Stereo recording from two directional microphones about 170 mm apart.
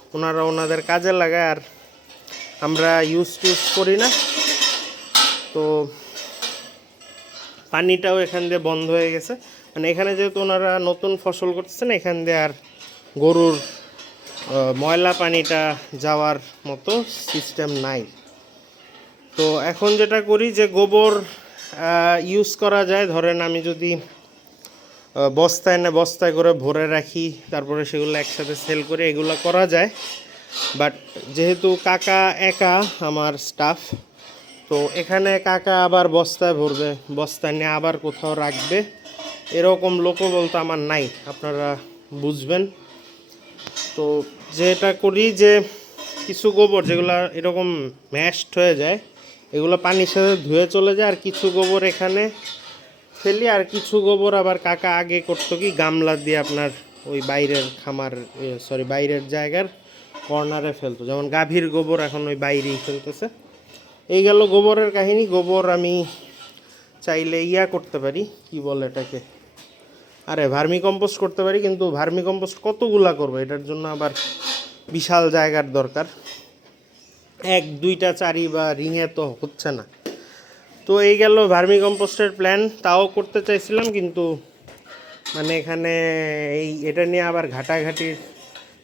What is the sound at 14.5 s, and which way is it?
Speech, 20° left (ahead or behind).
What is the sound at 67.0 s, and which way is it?
Speech, 20° left (ahead or behind).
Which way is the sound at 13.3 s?
5° left (ahead or behind).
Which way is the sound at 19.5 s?
15° left (ahead or behind).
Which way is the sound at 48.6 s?
30° left (ahead or behind).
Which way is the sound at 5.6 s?
20° left (ahead or behind).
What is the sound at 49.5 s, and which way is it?
Speech, 20° left (ahead or behind).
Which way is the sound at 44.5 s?
10° left (ahead or behind).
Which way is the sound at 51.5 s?
10° left (ahead or behind).